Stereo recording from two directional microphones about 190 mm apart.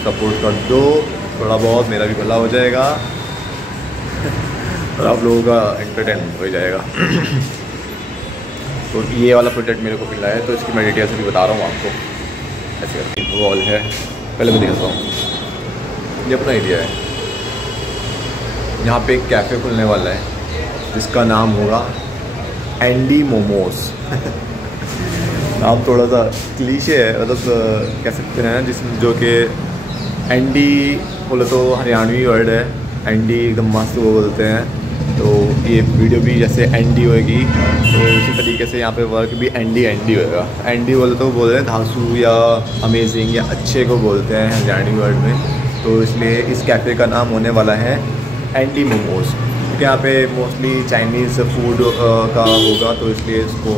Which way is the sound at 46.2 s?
10° right (ahead or behind).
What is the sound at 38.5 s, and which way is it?
Speech, 5° right (ahead or behind).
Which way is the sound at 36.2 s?
5° right (ahead or behind).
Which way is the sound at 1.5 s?
5° right (ahead or behind).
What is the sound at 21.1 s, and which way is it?
Speech, 10° right (ahead or behind).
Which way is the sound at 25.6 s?
15° right (ahead or behind).